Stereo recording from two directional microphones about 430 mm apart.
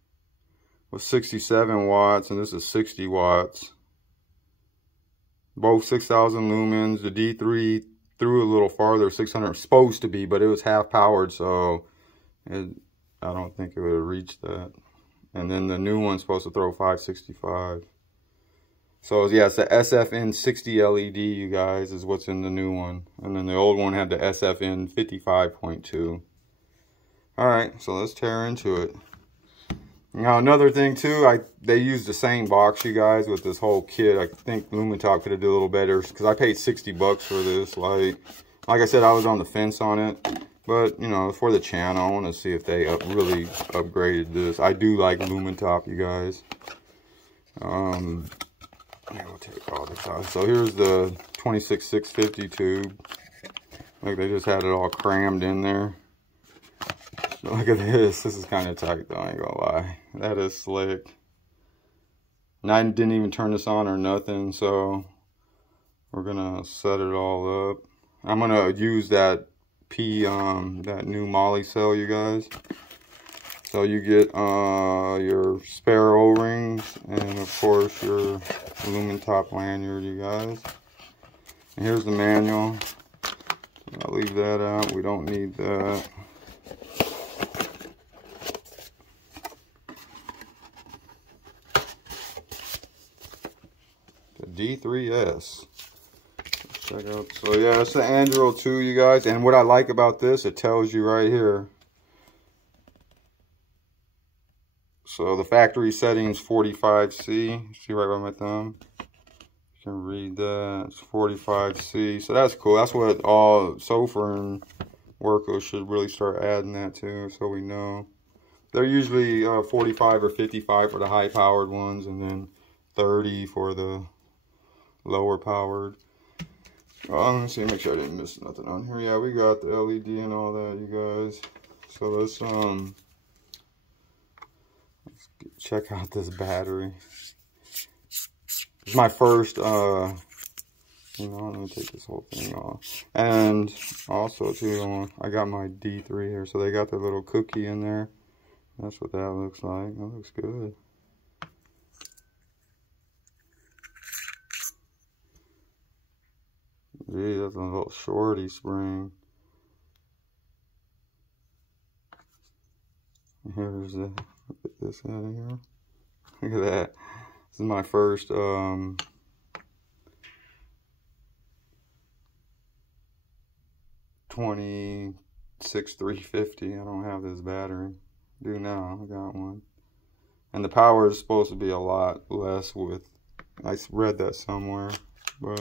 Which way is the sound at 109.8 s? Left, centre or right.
Centre.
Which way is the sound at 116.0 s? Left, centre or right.
Centre.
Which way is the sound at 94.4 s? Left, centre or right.
Centre.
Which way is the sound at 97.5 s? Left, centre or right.
Centre.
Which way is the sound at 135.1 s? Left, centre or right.
Centre.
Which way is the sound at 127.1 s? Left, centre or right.
Centre.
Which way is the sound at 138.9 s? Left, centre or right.
Centre.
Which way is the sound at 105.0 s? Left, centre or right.
Centre.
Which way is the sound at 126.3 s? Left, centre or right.
Right.